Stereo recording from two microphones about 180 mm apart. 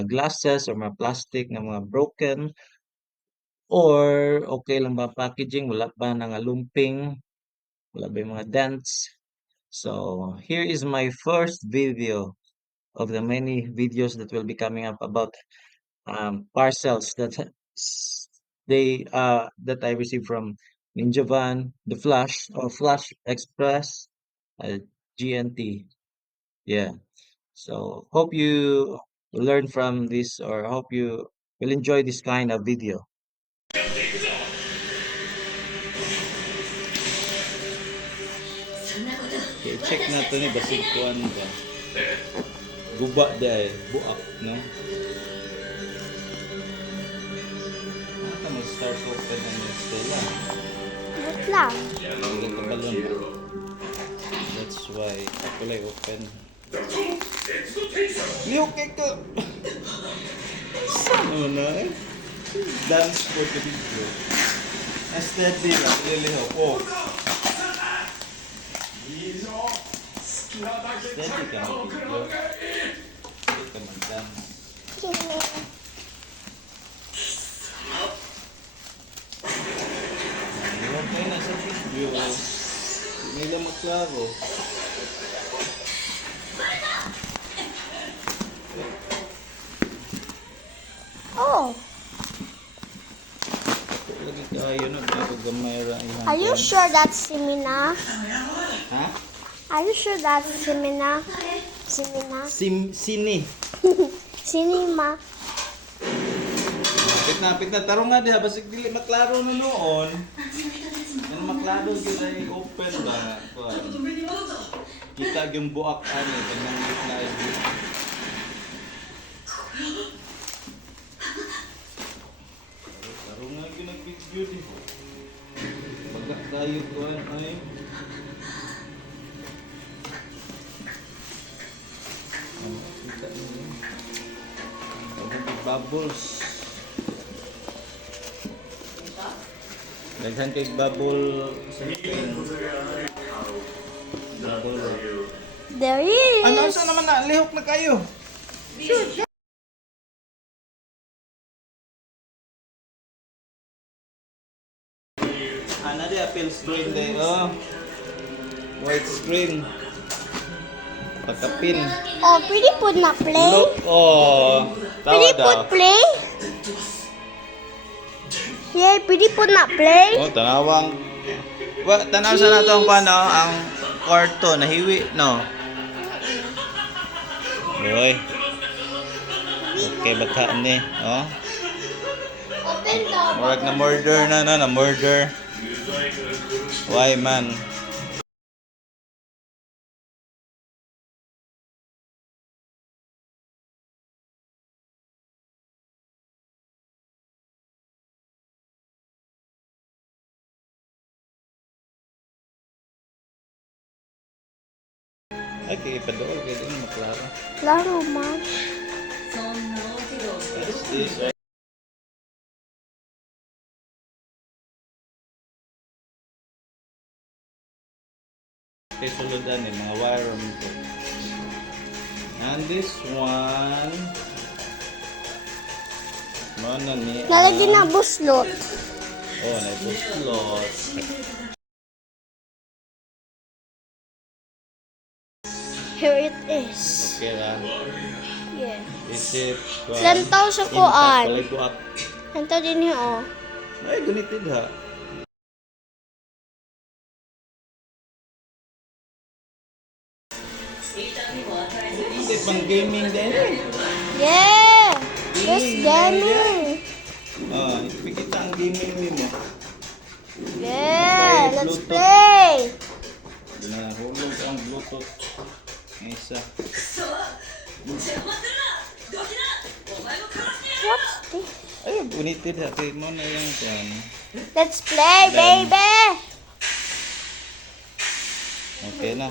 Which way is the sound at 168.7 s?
15° left (ahead or behind).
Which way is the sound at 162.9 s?
20° right (ahead or behind).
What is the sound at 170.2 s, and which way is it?
A man's voice, 10° right (ahead or behind).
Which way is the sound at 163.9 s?
50° right (ahead or behind).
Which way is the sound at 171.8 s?
20° right (ahead or behind).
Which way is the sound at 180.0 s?
50° right (ahead or behind).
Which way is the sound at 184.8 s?
45° right (ahead or behind).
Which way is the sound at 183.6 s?
10° right (ahead or behind).